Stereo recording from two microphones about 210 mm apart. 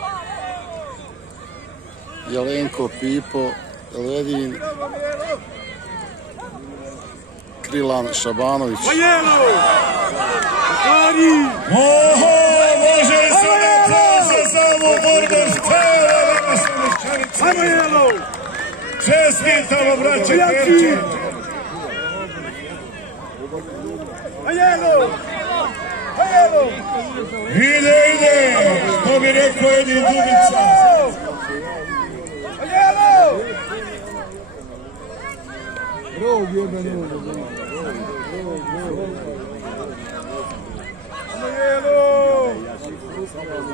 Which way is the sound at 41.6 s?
60° left (ahead or behind).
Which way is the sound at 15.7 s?
40° left (ahead or behind).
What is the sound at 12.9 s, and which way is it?
Music, 75° left (ahead or behind).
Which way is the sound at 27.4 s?
65° left (ahead or behind).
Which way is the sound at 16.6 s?
55° left (ahead or behind).